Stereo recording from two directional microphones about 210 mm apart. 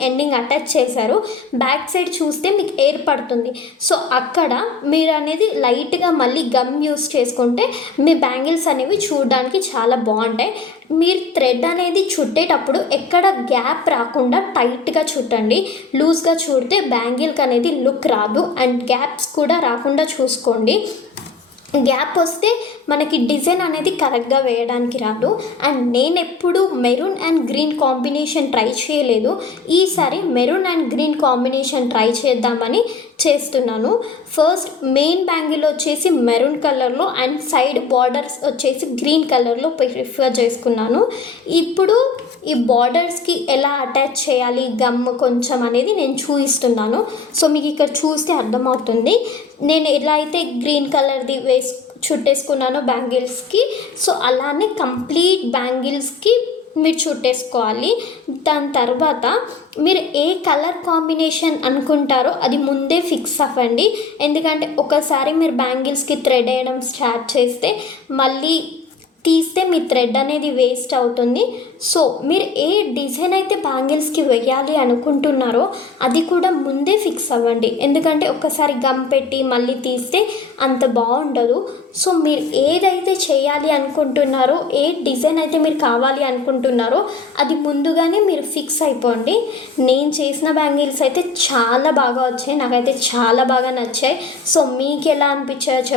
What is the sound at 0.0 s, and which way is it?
A woman's voice, 25° left (ahead or behind).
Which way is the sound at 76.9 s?
20° left (ahead or behind).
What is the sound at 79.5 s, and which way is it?
A woman's voice, 20° left (ahead or behind).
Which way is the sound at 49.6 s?
25° left (ahead or behind).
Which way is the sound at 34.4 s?
25° left (ahead or behind).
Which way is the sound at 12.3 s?
25° left (ahead or behind).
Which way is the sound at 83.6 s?
25° left (ahead or behind).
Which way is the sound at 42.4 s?
25° left (ahead or behind).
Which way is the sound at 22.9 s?
25° left (ahead or behind).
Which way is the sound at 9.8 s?
25° left (ahead or behind).